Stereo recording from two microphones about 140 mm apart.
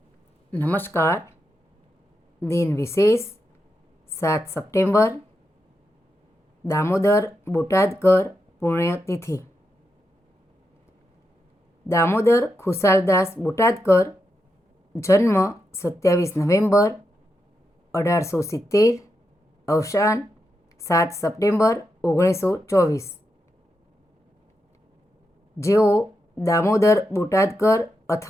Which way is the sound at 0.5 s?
10° left (ahead or behind).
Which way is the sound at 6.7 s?
20° left (ahead or behind).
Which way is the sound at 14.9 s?
20° left (ahead or behind).